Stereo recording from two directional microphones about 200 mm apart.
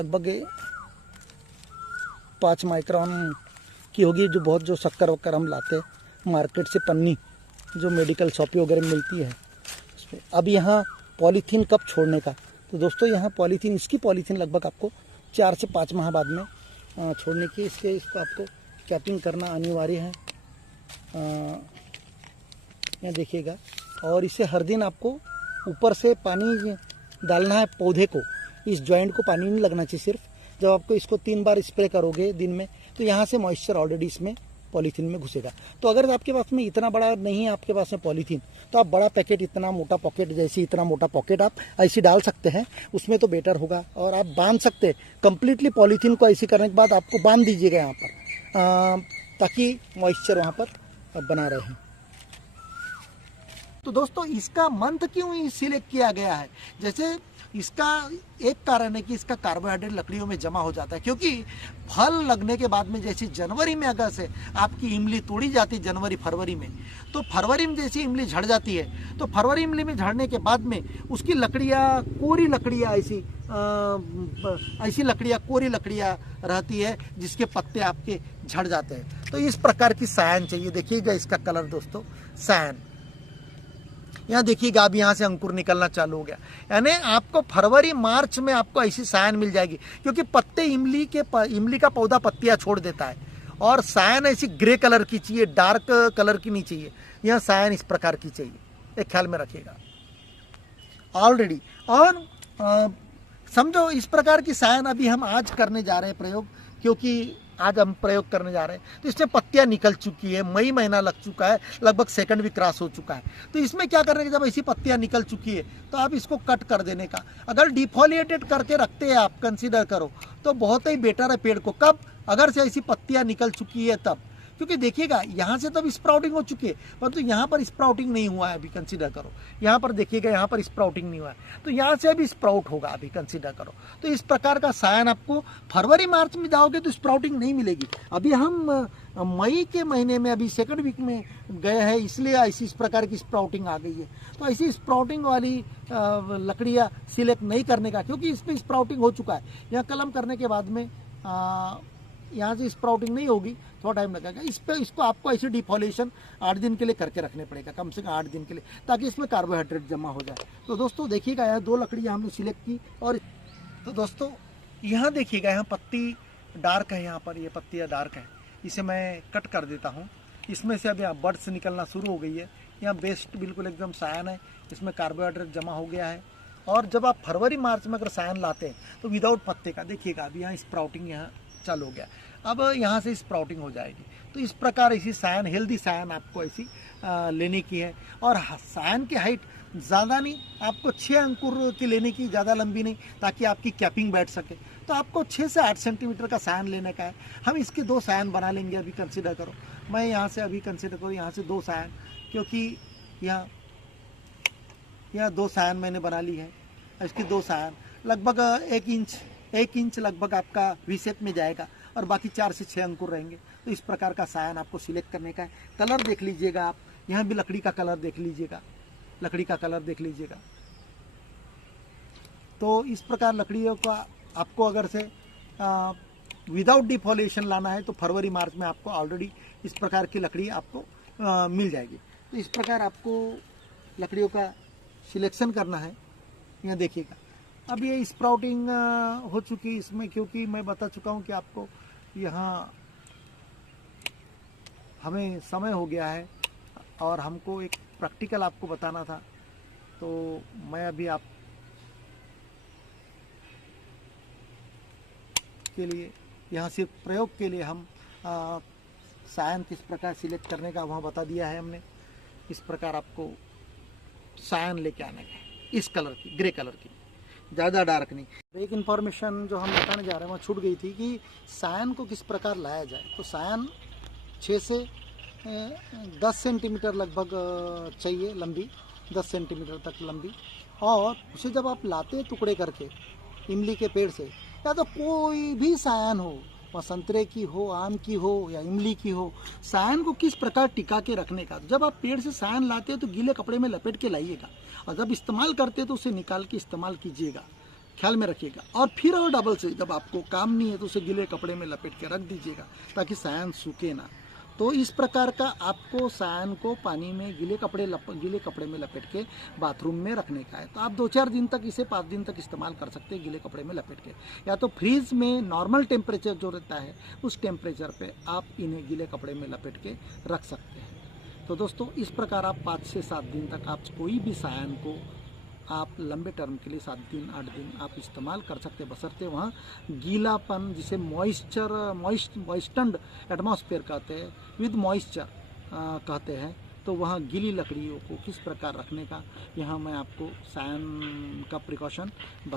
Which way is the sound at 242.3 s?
15° left (ahead or behind).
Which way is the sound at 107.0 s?
40° left (ahead or behind).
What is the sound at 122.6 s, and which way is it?
Speech, 30° left (ahead or behind).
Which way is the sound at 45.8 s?
45° right (ahead or behind).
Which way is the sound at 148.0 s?
30° left (ahead or behind).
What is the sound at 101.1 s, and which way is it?
Speech, 5° left (ahead or behind).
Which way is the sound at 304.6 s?
25° left (ahead or behind).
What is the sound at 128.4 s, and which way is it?
A man's voice, 30° left (ahead or behind).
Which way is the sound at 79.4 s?
15° right (ahead or behind).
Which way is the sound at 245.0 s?
15° left (ahead or behind).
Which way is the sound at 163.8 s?
Centre (ahead or behind).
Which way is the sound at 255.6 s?
15° left (ahead or behind).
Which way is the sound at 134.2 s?
15° left (ahead or behind).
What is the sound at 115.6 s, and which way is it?
Speech, 35° left (ahead or behind).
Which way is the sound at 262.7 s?
10° left (ahead or behind).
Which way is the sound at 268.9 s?
30° left (ahead or behind).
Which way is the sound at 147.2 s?
10° left (ahead or behind).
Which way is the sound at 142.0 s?
Centre (ahead or behind).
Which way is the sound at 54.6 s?
25° left (ahead or behind).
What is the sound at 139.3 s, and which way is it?
Speech, 25° left (ahead or behind).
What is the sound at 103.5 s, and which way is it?
Speech, centre (ahead or behind).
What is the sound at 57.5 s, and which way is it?
Speech, 5° left (ahead or behind).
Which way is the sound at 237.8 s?
40° left (ahead or behind).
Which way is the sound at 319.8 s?
25° left (ahead or behind).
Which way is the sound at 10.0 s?
25° right (ahead or behind).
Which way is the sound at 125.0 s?
30° left (ahead or behind).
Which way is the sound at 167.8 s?
10° left (ahead or behind).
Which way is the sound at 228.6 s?
40° left (ahead or behind).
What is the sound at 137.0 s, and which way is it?
Speech, 30° left (ahead or behind).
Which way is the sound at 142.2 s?
20° left (ahead or behind).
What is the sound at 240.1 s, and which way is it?
Speech, 40° left (ahead or behind).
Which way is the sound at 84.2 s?
Centre (ahead or behind).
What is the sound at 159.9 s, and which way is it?
Speech, 25° left (ahead or behind).